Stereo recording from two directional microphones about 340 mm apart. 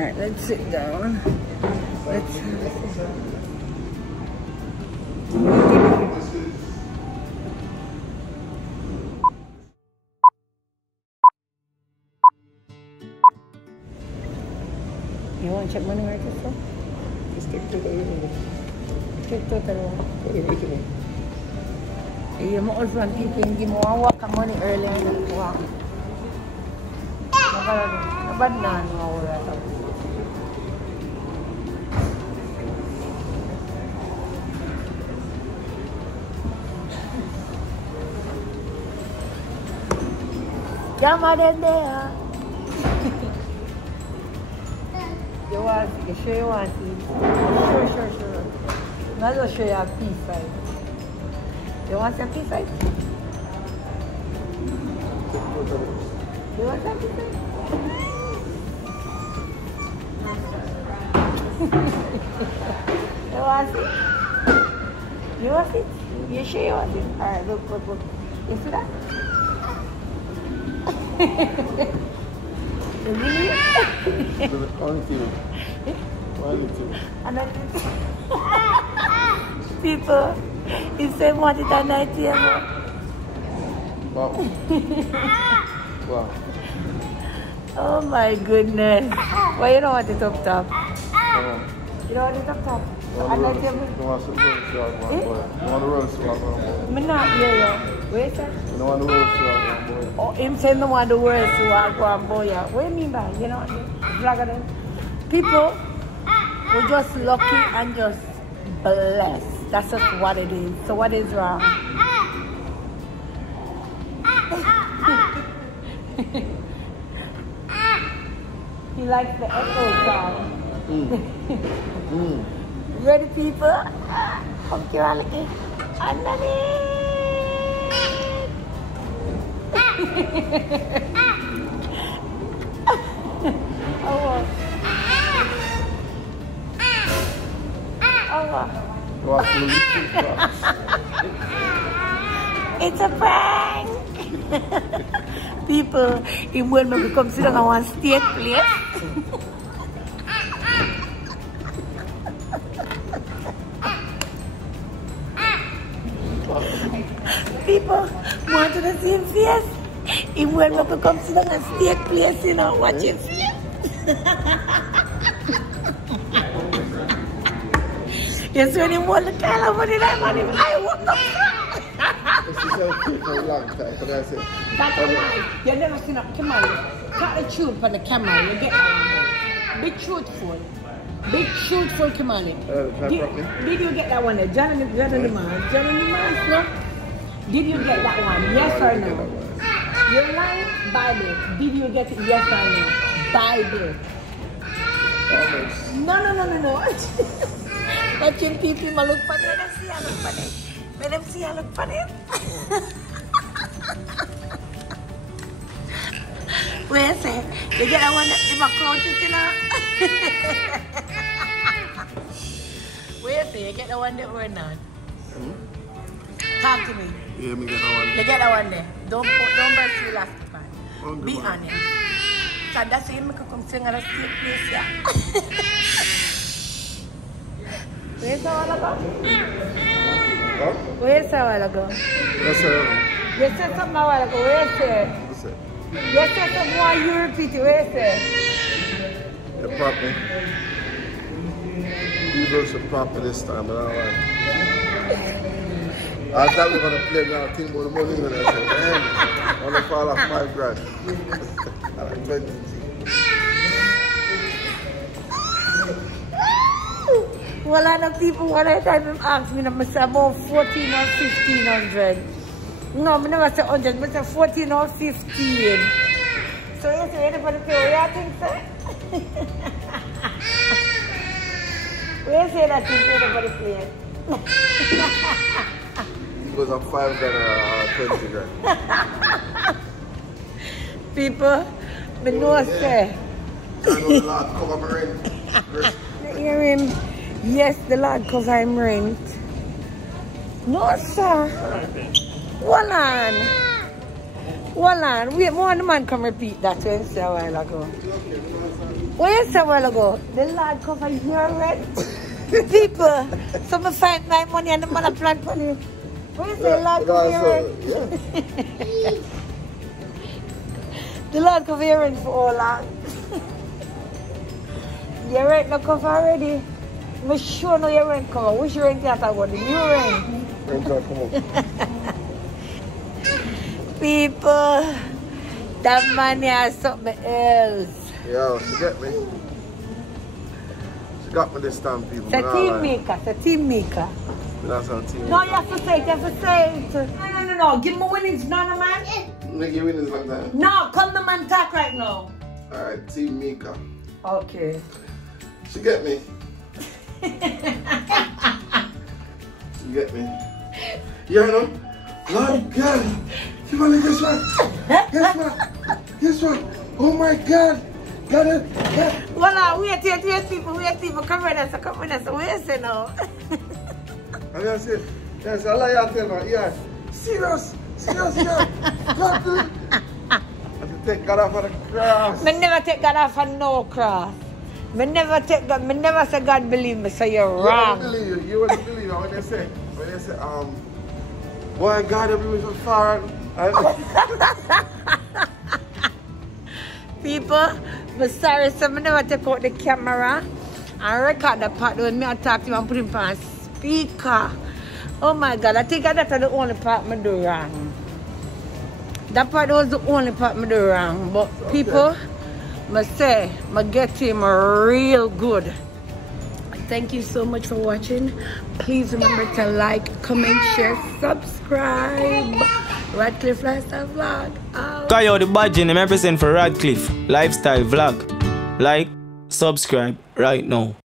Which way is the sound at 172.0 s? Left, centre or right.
Centre.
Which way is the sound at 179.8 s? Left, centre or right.
Centre.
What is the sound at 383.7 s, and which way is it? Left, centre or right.
Snicker, centre.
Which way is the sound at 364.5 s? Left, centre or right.
Centre.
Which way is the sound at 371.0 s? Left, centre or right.
Centre.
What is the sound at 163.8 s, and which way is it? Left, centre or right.
Snicker, right.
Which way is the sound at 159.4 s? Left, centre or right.
Centre.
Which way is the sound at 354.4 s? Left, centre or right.
Centre.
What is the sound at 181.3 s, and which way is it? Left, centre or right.
Speech, centre.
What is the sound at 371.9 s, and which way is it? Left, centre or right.
Speech, centre.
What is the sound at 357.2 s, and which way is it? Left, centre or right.
Speech, centre.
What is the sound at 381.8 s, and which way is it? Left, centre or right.
A woman's voice, centre.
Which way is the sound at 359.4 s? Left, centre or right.
Centre.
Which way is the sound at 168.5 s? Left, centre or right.
Centre.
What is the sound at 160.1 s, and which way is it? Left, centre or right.
Speech, centre.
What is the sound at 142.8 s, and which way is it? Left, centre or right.
Speech, centre.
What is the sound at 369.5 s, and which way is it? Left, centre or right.
Duck, centre.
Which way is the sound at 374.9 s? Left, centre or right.
Centre.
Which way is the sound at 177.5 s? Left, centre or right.
Centre.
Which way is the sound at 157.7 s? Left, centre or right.
Centre.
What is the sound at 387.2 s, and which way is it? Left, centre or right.
Speech, centre.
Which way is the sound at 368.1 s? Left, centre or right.
Centre.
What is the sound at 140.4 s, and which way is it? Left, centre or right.
Snicker, centre.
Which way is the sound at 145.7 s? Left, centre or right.
Centre.